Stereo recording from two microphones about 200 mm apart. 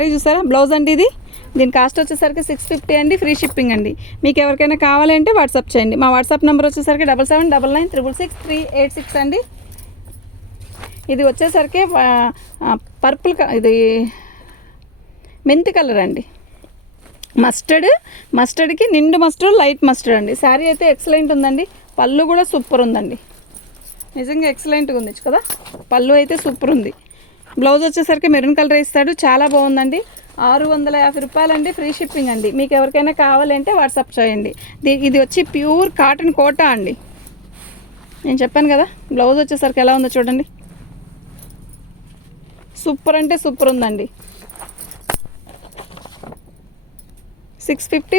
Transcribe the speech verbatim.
చూసారా బ్లౌజ్ అండి ఇది. దీని కాస్ట్ వచ్చేసరికి సిక్స్ ఫిఫ్టీ అండి, ఫ్రీ షిప్పింగ్ అండి. మీకు ఎవరికైనా కావాలంటే వాట్సాప్ చేయండి. మా వాట్సాప్ నెంబర్ వచ్చేసరికి double seven double nine triple six three eight six అండి. ఇది వచ్చేసరికి పర్పుల్ ఇది మెంతి కలర్ అండి, మస్టర్డ్ మస్టర్డ్కి నిండు మస్టర్డ్ లైట్ మస్టర్డ్ అండి. శారీ అయితే ఎక్సలెంట్ ఉందండి, పళ్ళు కూడా సూపర్ ఉందండి, నిజంగా ఎక్సలెంట్గా ఉంది కదా. పళ్ళు అయితే సూపర్ ఉంది. బ్లౌజ్ వచ్చేసరికి మెరూన్ కలర్ ఇస్తాడు, చాలా బాగుందండి. ఆరు వందల యాభై రూపాయలండి, ఫ్రీ షిప్పింగ్ అండి. మీకు ఎవరికైనా కావాలంటే వాట్సాప్ చేయండి. ఇది వచ్చి ప్యూర్ కాటన్ కోటా అండి. నేను చెప్పాను కదా బ్లౌజ్ వచ్చేసరికి ఎలా ఉందో చూడండి, సూపర్ అంటే సూపర్ ఉందండి. Six fifty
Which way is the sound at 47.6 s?
35° left (ahead or behind).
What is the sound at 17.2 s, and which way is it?
Speech, 40° left (ahead or behind).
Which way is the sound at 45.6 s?
30° left (ahead or behind).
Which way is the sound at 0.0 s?
30° left (ahead or behind).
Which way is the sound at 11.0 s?
40° left (ahead or behind).